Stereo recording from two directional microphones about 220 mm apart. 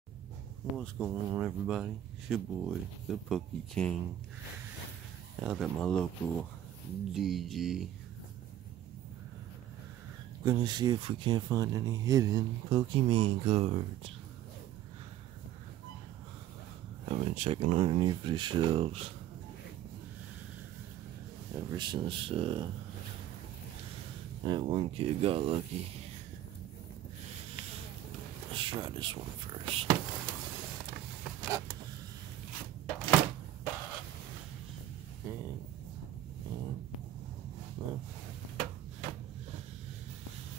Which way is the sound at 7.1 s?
Centre (ahead or behind).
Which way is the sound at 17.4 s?
30° right (ahead or behind).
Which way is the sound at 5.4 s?
Centre (ahead or behind).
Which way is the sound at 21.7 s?
20° right (ahead or behind).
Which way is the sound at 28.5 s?
25° right (ahead or behind).